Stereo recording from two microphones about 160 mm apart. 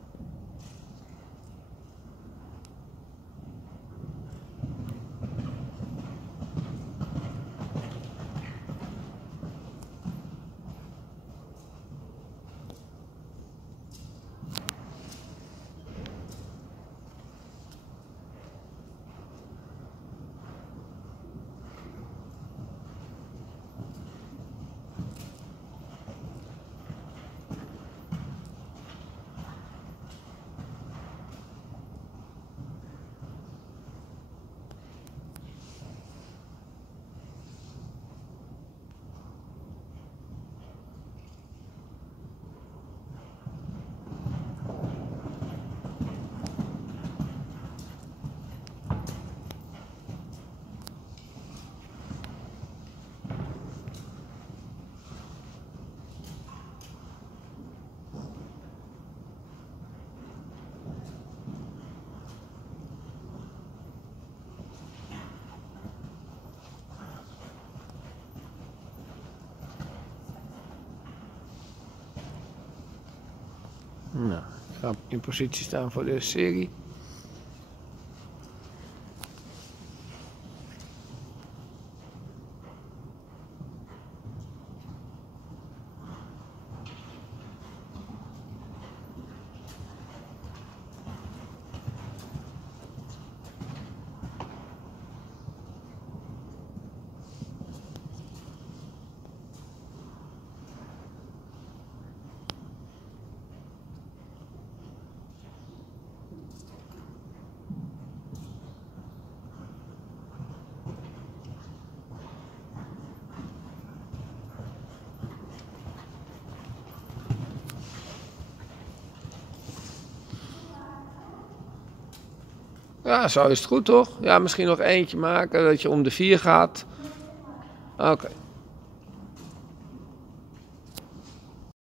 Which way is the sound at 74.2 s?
20° right (ahead or behind).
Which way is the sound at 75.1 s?
5° right (ahead or behind).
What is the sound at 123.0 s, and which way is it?
Speech, centre (ahead or behind).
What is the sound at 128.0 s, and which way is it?
Speech, centre (ahead or behind).